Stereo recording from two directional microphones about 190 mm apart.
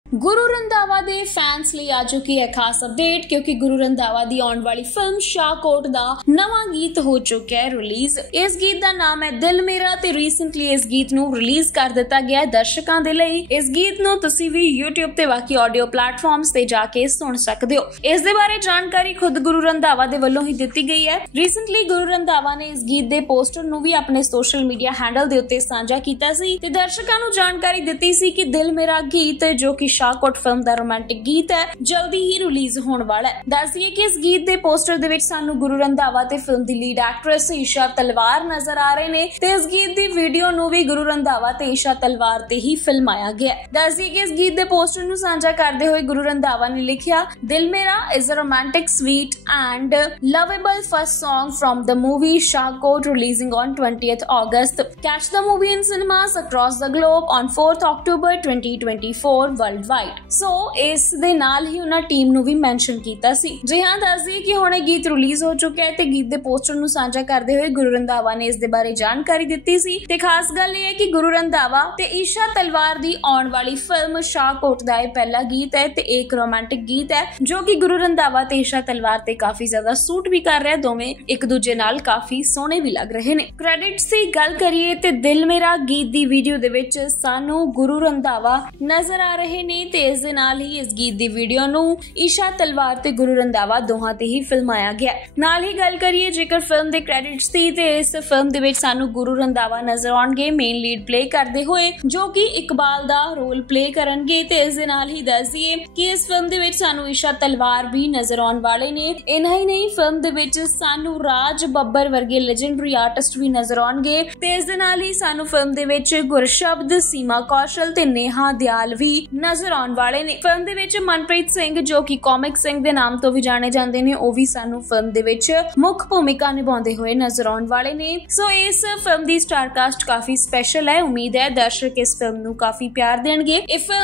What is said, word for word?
गुरु रंधावा ਦੇ फैंस ਲਈ आ चुकी है खास अपडेट क्योंकि गुरु रंधावा ਦੀ ਆਉਣ ਵਾਲੀ ਫਿਲਮ ਸ਼ਾਹਕੋਟ ਦਾ ਨਵਾਂ ਗੀਤ ਹੋ ਚੁੱਕਿਆ ਹੈ ਰਿਲੀਜ਼। ਇਸ ਗੀਤ ਦਾ ਨਾਮ ਹੈ ਦਿਲ ਮੇਰਾ ਤੇ ਰੀਸੈਂਟਲੀ ਇਸ ਗੀਤ ਨੂੰ ਰਿਲੀਜ਼ ਕਰ ਦਿੱਤਾ ਗਿਆ ਦਰਸ਼ਕਾਂ ਦੇ ਲਈ। ਇਸ ਗੀਤ ਨੂੰ ਤੁਸੀਂ ਵੀ YouTube ਤੇ ਬਾਕੀ ਆਡੀਓ ਪਲੇਟਫਾਰਮਸ ਤੇ ਜਾ ਕੇ ਸੁਣ ਸਕਦੇ ਹੋ। ਇਸ ਦੇ ਬਾਰੇ ਜਾਣਕਾਰੀ ਖੁਦ ਗੁਰੂ ਰੰਧਾਵਾ ਦੇ ਵੱਲੋਂ ਹੀ ਦਿੱਤੀ ਗਈ ਹੈ। ਰੀਸੈਂਟਲੀ ਗੁਰੂ ਰੰਧਾਵਾ ਨੇ ਇਸ ਗੀਤ ਦੇ ਪੋਸਟਰ ਨੂੰ ਵੀ ਆਪਣੇ ਸੋਸ਼ਲ ਮੀਡੀਆ ਹੈਂਡਲ ਦੇ ਉੱਤੇ ਸਾਂਝਾ ਕੀਤਾ ਸੀ ਤੇ ਦਰਸ਼ਕਾਂ ਨੂੰ ਜਾਣਕਾਰੀ ਦਿੱਤੀ ਸੀ ਕਿ ਦਿਲ ਮੇਰਾ ਗੀਤ ਜੋ ਕਿ ਸ਼ਾਹਕੋਟ ਫਿਲਮ ਦਾ ਰੋਮਾਂਟਿਕ ਗੀਤ ਹੈ ਜਲਦੀ ਹੀ ਰਿਲੀਜ਼ ਹੋਣ ਵਾਲਾ ਹੈ। ਦੱਸ ਦਈਏ ਕਿ ਇਸ ਗੀਤ ਦੇ ਪੋਸਟਰ ਦੇ ਵਿੱਚ ਸਾਨੂੰ ਗੁਰੂ ਰੰਧਾਵਾ ਤੇ ਫਿਲਮ ਦੀ ਲੀਡ ਐਕਟਰੈਸ ਈਸ਼ਾ ਤਲਵਾਰ ਨਜ਼ਰ ਆ ਰਹੇ ਨੇ ਤੇ ਇਸ ਗੀਤ ਦੀ ਵੀਡੀਓ ਨੂੰ ਵੀ ਗੁਰੂ ਰੰਧਾਵਾ ਤੇ ਈਸ਼ਾ ਤਲਵਾਰ ਤੇ ਹੀ ਫਿਲਮਾਇਆ ਗਿਆ। ਦੱਸ ਦਈਏ ਕਿ ਇਸ ਗੀਤ ਦੇ ਪੋਸਟਰ ਨੂੰ ਸਾਂਝਾ ਕਰਦੇ ਹੋਏ ਗੁਰੂ ਰੰਧਾਵਾ ਨੇ ਲਿਖਿਆ ਦਿਲ ਮੇਰਾ is a romantic sweet and lovable first song from the movie Shahkot releasing on twentieth August. Catch the movie in cinemas across the globe on fourth October twenty twenty-four worldwide. ਸੋ ਇਸ ਦੇ ਨਾਲ ਹੀ ਉਹਨਾਂ ਟੀਮ ਨੂੰ ਵੀ mention ਕੀਤਾ ਸੀ। ਜੀ ਹਾਂ, ਦੱਸ ਦਈਏ ਕਿ ਹੁਣ ਇਹ ਗੀਤ ਰਿਲੀਜ਼ ਹੋ ਚੁੱਕਿਆ ਹੈ ਤੇ ਗੀਤ ਦੇ ਪੋਸਟਰ ਨੂੰ ਸਾਂਝਾ ਕਰਦੇ ਹੋਏ ਗੁਰੂ ਰੰਧਾਵਾ ਨੇ ਇਸ ਦੇ ਬਾਰੇ ਜਾਣਕਾਰੀ ਦਿੱਤੀ ਸੀ ਤੇ ਖਾਸ ਗੱਲ ਇਹ ਹੈ ਕਿ ਗੁਰੂ ਰੰਧਾਵਾ ਤੇ ਈਸ਼ਾ ਤਲਵਾਰ ਦੀ ਆਉਣ ਵਾਲੀ ਫਿਲਮ ਸ਼ਾਹਕੋਟ ਦਾ ਇਹ ਪਹਿਲਾ ਗੀਤ ਹੈ ਤੇ ਇੱਕ ਰੋਮਾਂਟਿਕ ਗੀਤ ਹੈ ਜੋ ਕਿ ਗੁਰੂ ਰੰਧਾਵਾ ਤੇ ਈਸ਼ਾ ਤਲਵਾਰ ਤੇ ਕਾਫੀ ਜ਼ਿਆਦਾ ਸੂਟ ਵੀ ਕਰ ਰਿਹਾ। ਦੋਵੇਂ ਇੱਕ ਦੂਜੇ ਨਾਲ ਕਾਫੀ ਸੋਹਣੇ ਵੀ ਲੱਗ ਰਹੇ ਨੇ। ਕ੍ਰੈਡਿਟਸ ਦੀ ਗੱਲ ਕਰੀਏ ਤੇ ਦਿਲ ਮੇਰਾ ਗੀਤ ਦੀ ਵੀਡੀਓ ਦੇ ਵਿੱਚ ਸਾਨੂੰ ਗੁਰੂ ਰੰਧਾਵਾ ਨਜ਼ਰ ਆ ਰਹੇ ਨੇ ਤੇ ਇਸ ਦੇ ਨਾਲ ਹੀ ਇਸ ਗੀਤ ਦੀ ਵੀਡੀਓ ਨੂੰ ਈਸ਼ਾ ਤਲਵਾਰ ਤੇ ਗੁਰੂ ਰੰਧਾਵਾ ਦੋਹਾਂ ਤੇ ਹੀ ਫਿਲਮਾਇਆ ਗਿਆ। ਨਾਲ ਹੀ ਗੱਲ ਕਰੀਏ ਜੇਕਰ ਫਿਲਮ ਦੇ ਕ੍ਰੈਡਿਟਸ ਦੀ ਤੇ ਇਸ ਫਿਲਮ ਦੇ ਵਿੱਚ ਸਾਨੂੰ ਗੁਰੂ ਰੰਧਾਵਾ ਨਜ਼ਰ ਆਉਣਗੇ ਮੇਨ ਲੀਡ ਪਲੇ ਕਰਦੇ ਹੋਏ ਜੋ ਕਿ ਇਕਬਾਲ ਦਾ ਰੋਲ ਪਲੇ ਕਰਨਗੇ ਤੇ ਇਸ ਦੇ ਨਾਲ ਹੀ ਦੱਸ ਦਈਏ ਕਿ ਇਸ ਫਿਲਮ ਦੇ ਵਿੱਚ ਸਾਨੂੰ ਈਸ਼ਾ ਤਲਵਾਰ ਵੀ ਨਜ਼ਰ ਆਉਣ ਵਾਲੇ ਨੇ। ਇਨਾ ਹੀ ਨਹੀਂ ਫਿਲਮ ਦੇ ਵਿੱਚ ਸਾਨੂੰ ਰਾਜ ਬੱਬਰ ਵਰਗੇ ਲੈਜੈਂਡਰੀ ਆਰਟਿਸਟ ਵੀ ਨਜ਼ਰ ਆਉਣਗੇ ਤੇ ਇਸ ਦੇ ਨਾਲ ਹੀ ਸਾਨੂੰ ਫਿਲਮ ਦੇ ਵਿੱਚ ਗੁਰਸ਼ਬਦ, ਸੀਮਾ ਕੌਸ਼ਲ ਤੇ ਨੇਹਾ ਦਿਆਲ ਵੀ ਨਜ਼ਰ ਆਉਣ ਵਾਲੇ ਨੇ। ਫਿਲਮ ਦੇ ਵਿੱਚ ਮਨਪ੍ਰੀਤ ਸਿੰਘ ਜੋ ਕਿ ਕਾਮਿਕ ਸਿੰਘ ਦੇ ਨਾਮ ਤੋਂ ਵੀ ਜਾਣੇ ਜਾਂਦੇ ਨੇ ਉਹ ਵੀ ਸਾਨੂੰ ਫਿਲਮ ਦੇ ਵਿੱਚ ਮੁੱਖ ਭੂਮਿਕਾ ਨਿਭਾਉਂਦੇ ਹੋਏ ਨਜ਼ਰ ਆਉਣ ਵਾਲੇ ਨੇ। ਸੋ ਇਸ ਫਿਲਮ ਦੀ ਸਟਾਰ ਕਾਸਟ ਕਾਫੀ ਸਪੈਸ਼ਲ ਹੈ। ਉਮੀਦ ਹੈ ਦਰਸ਼ਕ ਇਸ ਫਿਲਮ ਨੂੰ ਕਾਫੀ ਪਿਆਰ ਦੇਣਗੇ। ਇਹ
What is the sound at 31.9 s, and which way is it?
A woman's voice, 30° left (ahead or behind).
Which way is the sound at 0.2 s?
20° left (ahead or behind).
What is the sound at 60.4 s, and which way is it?
A woman's voice, 10° left (ahead or behind).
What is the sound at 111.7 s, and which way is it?
A woman's voice, 25° left (ahead or behind).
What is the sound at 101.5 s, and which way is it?
Speech, 25° left (ahead or behind).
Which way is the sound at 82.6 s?
20° left (ahead or behind).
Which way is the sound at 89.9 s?
25° left (ahead or behind).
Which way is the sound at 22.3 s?
25° left (ahead or behind).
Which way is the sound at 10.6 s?
10° left (ahead or behind).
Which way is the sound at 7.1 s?
50° left (ahead or behind).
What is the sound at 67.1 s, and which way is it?
A woman's voice, 15° left (ahead or behind).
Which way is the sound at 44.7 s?
15° left (ahead or behind).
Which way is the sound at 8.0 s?
20° left (ahead or behind).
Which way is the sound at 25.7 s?
30° left (ahead or behind).